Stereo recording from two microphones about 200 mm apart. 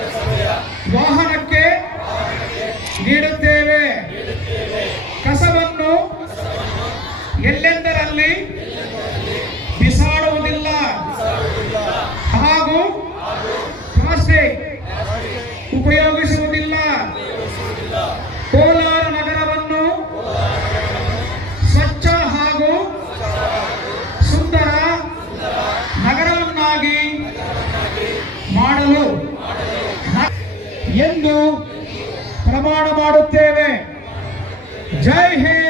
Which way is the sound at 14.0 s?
65° right (ahead or behind).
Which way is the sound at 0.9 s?
60° right (ahead or behind).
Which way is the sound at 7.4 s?
55° right (ahead or behind).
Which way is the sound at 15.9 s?
60° right (ahead or behind).